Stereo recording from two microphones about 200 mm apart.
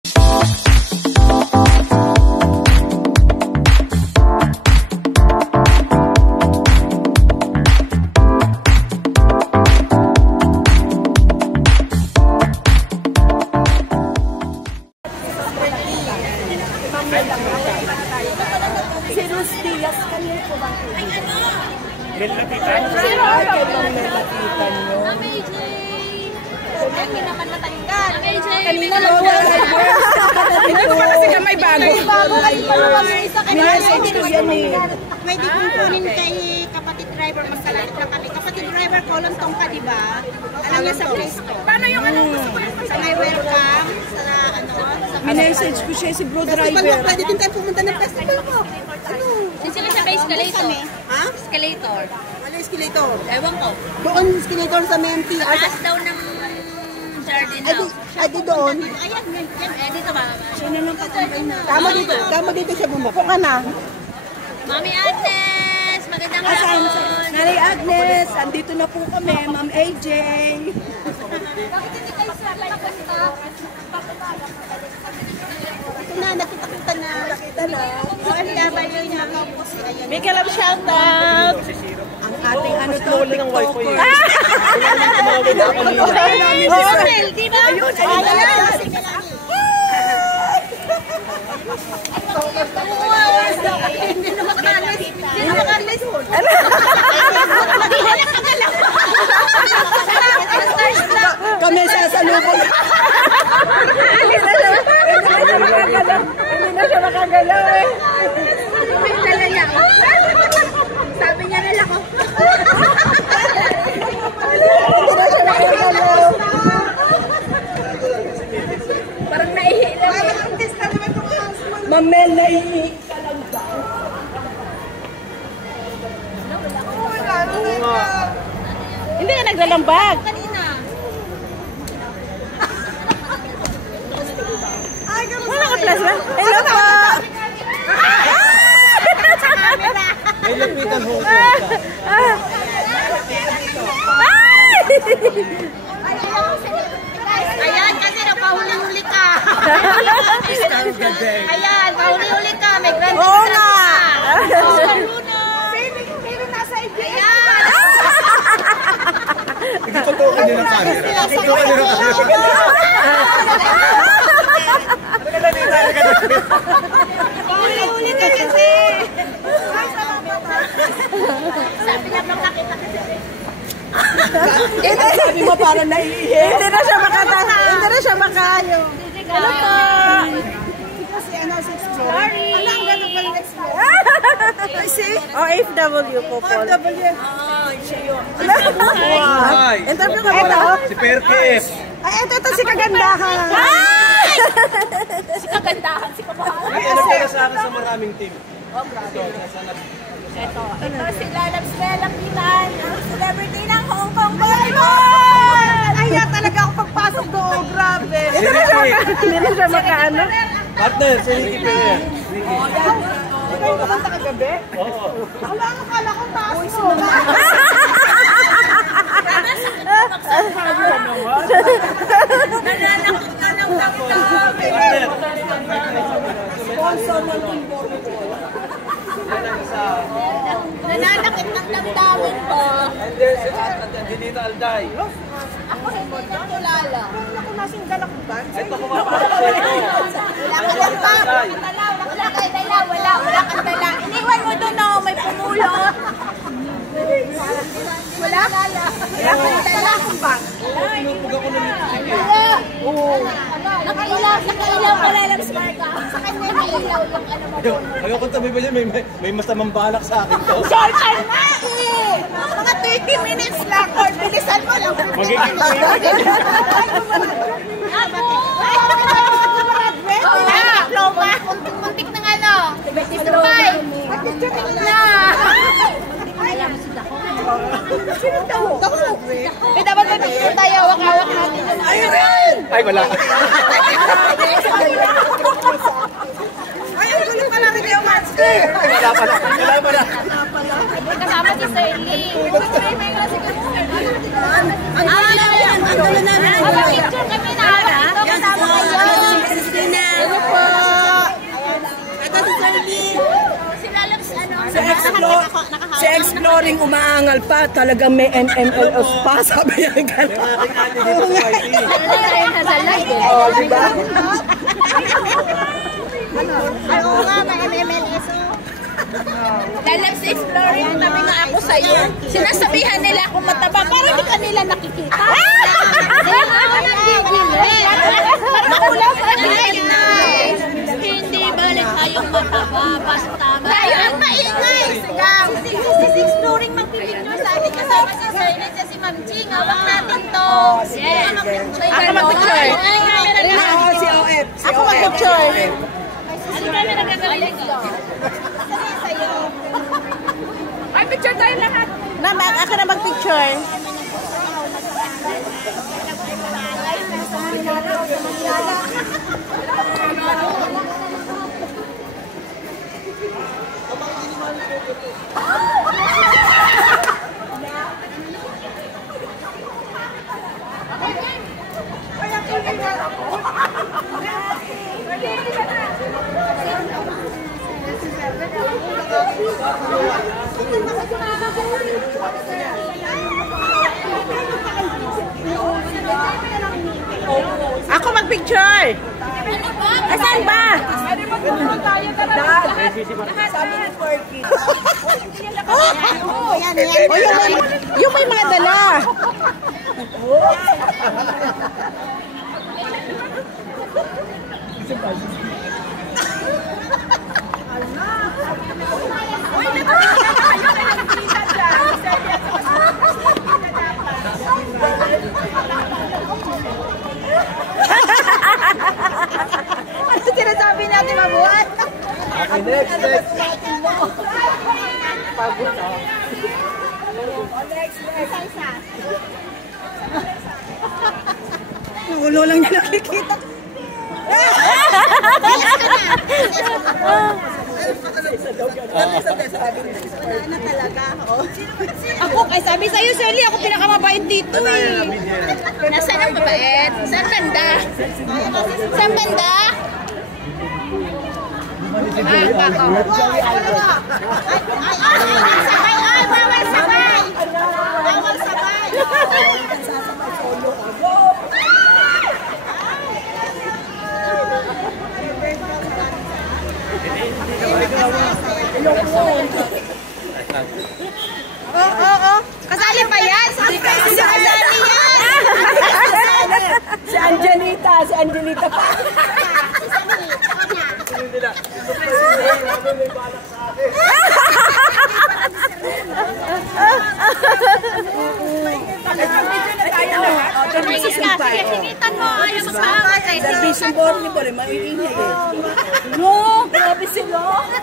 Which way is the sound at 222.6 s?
65° right (ahead or behind).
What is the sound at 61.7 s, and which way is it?
A woman's voice, 55° left (ahead or behind).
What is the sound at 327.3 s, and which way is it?
Speech, 25° left (ahead or behind).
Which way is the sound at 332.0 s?
30° left (ahead or behind).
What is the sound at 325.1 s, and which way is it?
Speech, 5° right (ahead or behind).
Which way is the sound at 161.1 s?
20° left (ahead or behind).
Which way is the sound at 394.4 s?
20° left (ahead or behind).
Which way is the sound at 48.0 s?
55° right (ahead or behind).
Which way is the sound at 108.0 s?
30° left (ahead or behind).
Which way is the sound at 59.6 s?
55° left (ahead or behind).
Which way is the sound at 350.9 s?
55° right (ahead or behind).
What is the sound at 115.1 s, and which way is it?
Chatter, 20° right (ahead or behind).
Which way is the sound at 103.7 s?
55° left (ahead or behind).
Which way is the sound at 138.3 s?
15° right (ahead or behind).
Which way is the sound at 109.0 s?
50° left (ahead or behind).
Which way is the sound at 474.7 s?
55° left (ahead or behind).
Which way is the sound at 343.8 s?
50° left (ahead or behind).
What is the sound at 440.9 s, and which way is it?
A woman's voice, 55° left (ahead or behind).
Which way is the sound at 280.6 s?
20° left (ahead or behind).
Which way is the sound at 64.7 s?
55° left (ahead or behind).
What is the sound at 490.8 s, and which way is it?
Chatter, 5° left (ahead or behind).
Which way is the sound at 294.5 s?
60° right (ahead or behind).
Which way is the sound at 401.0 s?
50° right (ahead or behind).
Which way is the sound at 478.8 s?
60° right (ahead or behind).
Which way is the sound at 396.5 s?
15° left (ahead or behind).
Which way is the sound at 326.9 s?
45° left (ahead or behind).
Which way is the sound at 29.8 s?
15° right (ahead or behind).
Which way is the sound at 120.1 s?
Centre (ahead or behind).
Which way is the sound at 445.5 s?
55° left (ahead or behind).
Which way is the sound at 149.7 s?
10° right (ahead or behind).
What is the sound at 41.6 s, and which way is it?
Chatter, 65° right (ahead or behind).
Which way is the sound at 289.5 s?
60° right (ahead or behind).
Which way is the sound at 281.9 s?
30° right (ahead or behind).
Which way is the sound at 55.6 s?
55° left (ahead or behind).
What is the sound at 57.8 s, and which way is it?
Speech, 15° right (ahead or behind).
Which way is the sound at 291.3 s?
10° left (ahead or behind).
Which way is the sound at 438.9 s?
35° right (ahead or behind).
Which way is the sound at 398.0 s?
20° left (ahead or behind).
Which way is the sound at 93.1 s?
55° left (ahead or behind).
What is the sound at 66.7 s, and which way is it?
Speech, 60° left (ahead or behind).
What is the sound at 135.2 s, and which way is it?
Chatter, 10° right (ahead or behind).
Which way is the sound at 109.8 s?
30° left (ahead or behind).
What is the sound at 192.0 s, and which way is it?
Speech, 20° left (ahead or behind).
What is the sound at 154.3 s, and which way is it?
Chatter, 10° right (ahead or behind).